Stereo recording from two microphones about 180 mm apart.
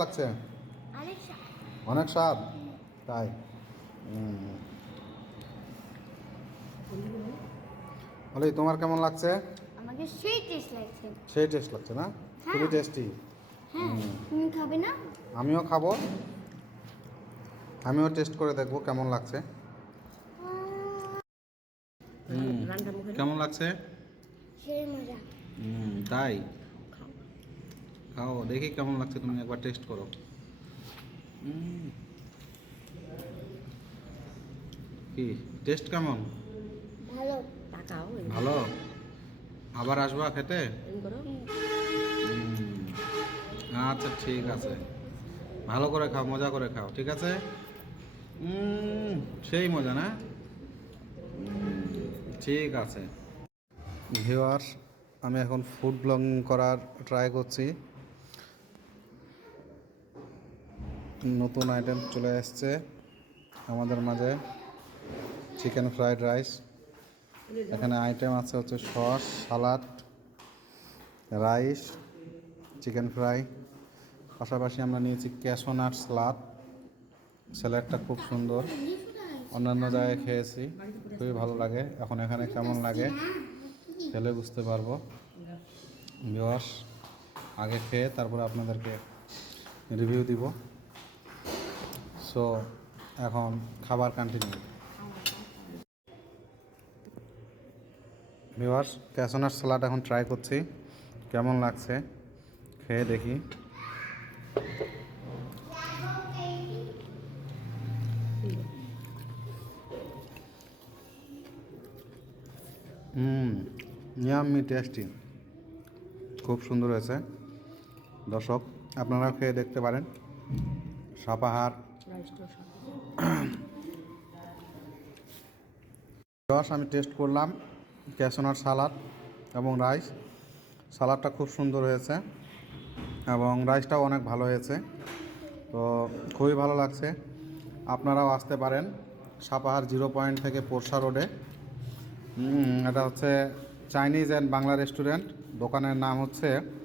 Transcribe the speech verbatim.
লাগছে অনেক স্বাদ তাই বলি তোমার কেমন লাগছে? আমাকে সেই টেস্ট লাগছে সেই টেস্ট লাগছে না খুবই টেস্টি। হ্যাঁ তুমি খাবে না? আমিও খাবো, আমিও টেস্ট করে দেখবো কেমন লাগছে। কেমন লাগছে? সেই মজা। হুম তাই খাও দেখি কেমন লাগছে, তুমি একবার টেস্ট করো। কি টেস্ট কেমন? ভালো ভালো। আবার আসবা খেতে? আচ্ছা ঠিক আছে, ভালো করে খাও, মজা করে খাও, ঠিক আছে। হুম সেই মজা না, ঠিক আছে। ভিউয়ার্স আমি এখন ফুড ব্লগিং করার ট্রাই করছি, নতুন আইটেম চলে আসছে আমাদের মাঝে, চিকেন ফ্রাইড রাইস। এখানে আইটেম আছে হচ্ছে sauce, salad, rice, chicken fry, পাশাপাশি আমরা নিয়েছি ক্যাশো নাট স্যালাড। স্যালাডটা খুব সুন্দর, অন্যান্য জায়গায় খেয়েছি, খুবই ভালো লাগে। এখন এখানে কেমন লাগে খেলে বুঝতে পারবো। ভিউয়ার্স আগে খেয়ে তারপরে আপনাদেরকে রিভিউ দিব। সো এখন খাবার continue. Viewers cashew nut salad এখন ট্রাই করছি, কেমন লাগছে খেয়ে দেখি। হুম ইয়াম্মি টেস্টি, খুব সুন্দর হয়েছে। দর্শক আপনারাও খেয়ে দেখতে পারেন। সাপাহার রস আমি টেস্ট করলাম, ক্যাশো নাট সালাদ এবং রাইস। সালাদটা খুব সুন্দর হয়েছে এবং রাইসটাও অনেক ভালো হয়েছে, তো খুবই ভালো লাগছে। আপনারাও আসতে পারেন সাপাহার জিরো পয়েন্ট থেকে পোরশা রোডে। এটা হচ্ছে চাইনিজ অ্যান্ড বাংলা রেস্টুরেন্ট, দোকানের নাম হচ্ছে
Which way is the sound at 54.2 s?
50° right (ahead or behind).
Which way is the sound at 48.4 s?
10° left (ahead or behind).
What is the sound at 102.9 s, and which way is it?
Speech, 10° right (ahead or behind).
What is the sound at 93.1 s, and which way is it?
Speech, 25° right (ahead or behind).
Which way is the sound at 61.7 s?
40° right (ahead or behind).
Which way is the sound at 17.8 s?
5° right (ahead or behind).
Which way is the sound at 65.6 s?
30° right (ahead or behind).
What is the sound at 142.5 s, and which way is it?
Speech, 5° right (ahead or behind).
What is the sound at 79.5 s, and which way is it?
A man's voice, 25° right (ahead or behind).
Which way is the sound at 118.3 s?
Centre (ahead or behind).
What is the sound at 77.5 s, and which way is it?
A man's voice, 30° right (ahead or behind).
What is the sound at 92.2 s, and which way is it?
Drawer open or close, 25° right (ahead or behind).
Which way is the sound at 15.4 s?
5° left (ahead or behind).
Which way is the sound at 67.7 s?
30° right (ahead or behind).